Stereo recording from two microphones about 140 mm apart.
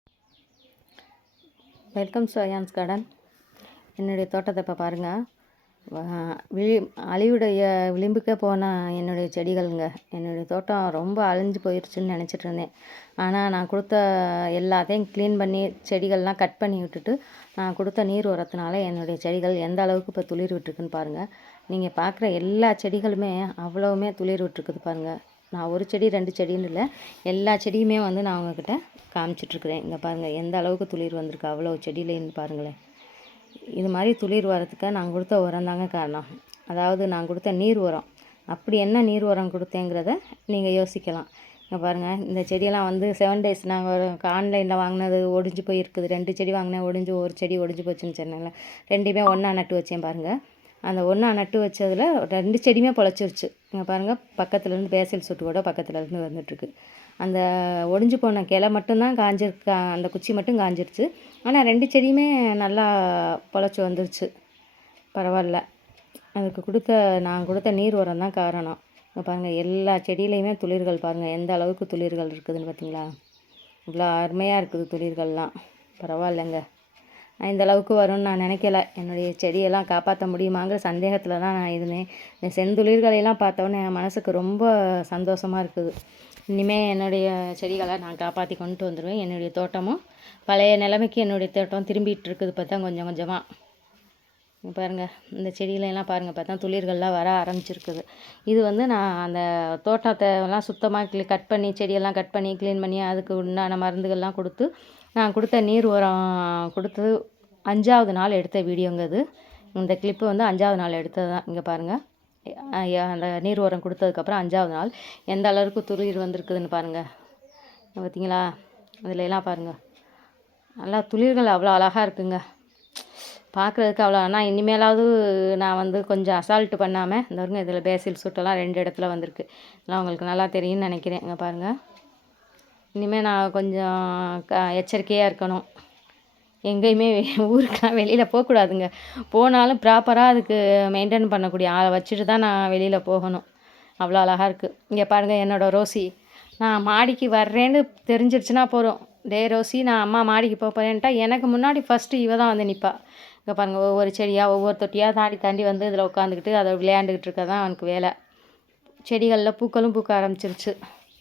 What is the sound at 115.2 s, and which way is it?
Speech, 5° left (ahead or behind).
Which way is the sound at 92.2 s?
5° left (ahead or behind).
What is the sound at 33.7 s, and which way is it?
A woman's voice, 15° left (ahead or behind).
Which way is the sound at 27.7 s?
5° left (ahead or behind).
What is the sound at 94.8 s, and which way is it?
A woman's voice, 5° left (ahead or behind).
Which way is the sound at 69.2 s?
25° left (ahead or behind).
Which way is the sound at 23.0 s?
25° left (ahead or behind).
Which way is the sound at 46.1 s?
20° left (ahead or behind).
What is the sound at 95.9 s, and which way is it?
A woman's voice, 5° left (ahead or behind).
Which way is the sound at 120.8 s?
5° left (ahead or behind).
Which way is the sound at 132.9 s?
Centre (ahead or behind).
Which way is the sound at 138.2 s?
Centre (ahead or behind).